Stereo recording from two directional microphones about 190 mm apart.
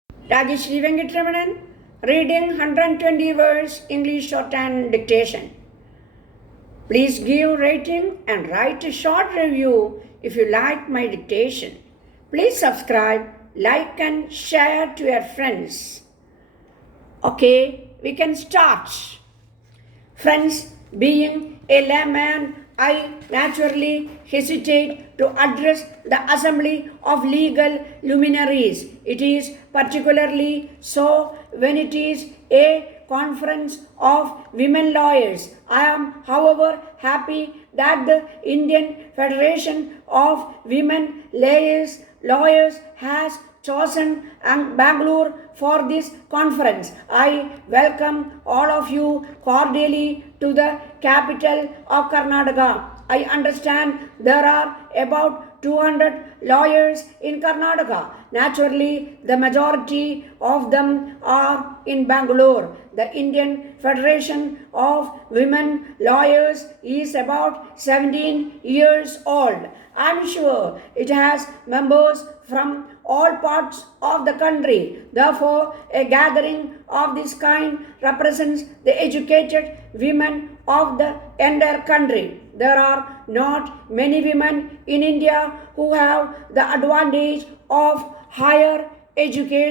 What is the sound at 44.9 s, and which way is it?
A woman's voice, 45° right (ahead or behind).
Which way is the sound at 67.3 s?
45° right (ahead or behind).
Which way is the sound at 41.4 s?
45° right (ahead or behind).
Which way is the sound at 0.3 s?
40° right (ahead or behind).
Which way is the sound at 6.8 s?
45° right (ahead or behind).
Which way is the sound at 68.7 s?
45° right (ahead or behind).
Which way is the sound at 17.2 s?
40° right (ahead or behind).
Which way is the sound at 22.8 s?
45° right (ahead or behind).